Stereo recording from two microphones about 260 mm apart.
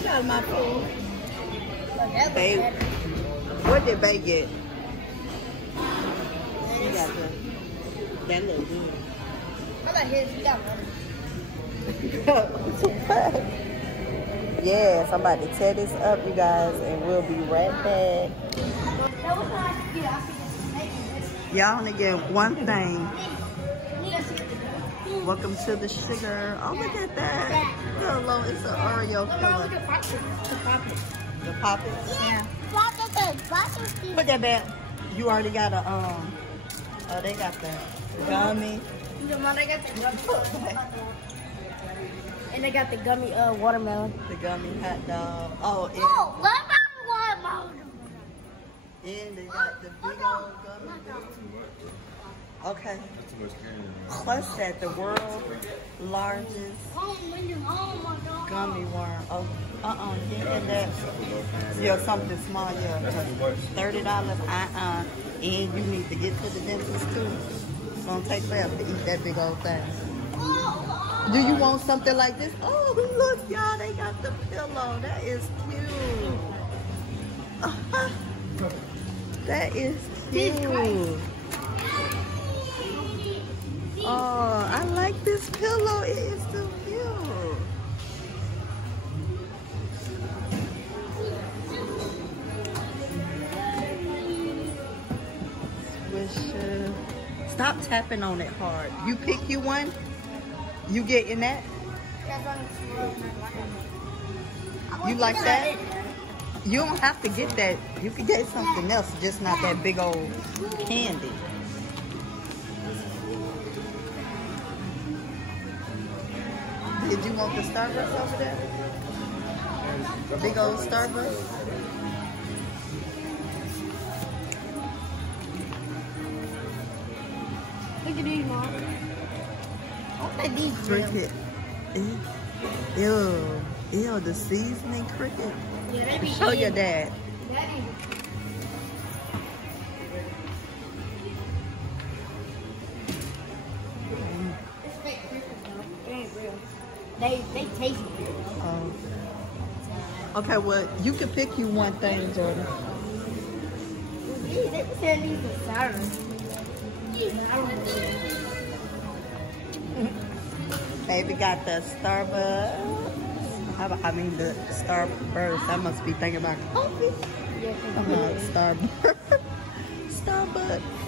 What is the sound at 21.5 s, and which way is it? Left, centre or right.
Speech, centre.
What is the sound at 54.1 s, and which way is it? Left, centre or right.
Speech, centre.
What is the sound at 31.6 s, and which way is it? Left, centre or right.
Speech, centre.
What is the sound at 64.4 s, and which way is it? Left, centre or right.
Speech, centre.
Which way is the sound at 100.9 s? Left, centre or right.
Centre.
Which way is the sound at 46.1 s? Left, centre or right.
Centre.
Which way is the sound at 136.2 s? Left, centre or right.
Centre.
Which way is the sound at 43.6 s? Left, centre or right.
Centre.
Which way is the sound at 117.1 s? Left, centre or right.
Centre.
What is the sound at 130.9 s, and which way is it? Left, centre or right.
Speech, centre.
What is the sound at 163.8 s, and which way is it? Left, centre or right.
Speech, centre.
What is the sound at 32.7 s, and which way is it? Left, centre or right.
A child's voice, left.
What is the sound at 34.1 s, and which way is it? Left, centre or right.
Speech, centre.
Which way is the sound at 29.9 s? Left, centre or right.
Left.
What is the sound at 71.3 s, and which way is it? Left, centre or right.
A woman's voice, centre.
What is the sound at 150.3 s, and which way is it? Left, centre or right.
Speech, centre.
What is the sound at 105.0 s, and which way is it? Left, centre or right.
Speech, centre.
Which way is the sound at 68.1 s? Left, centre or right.
Centre.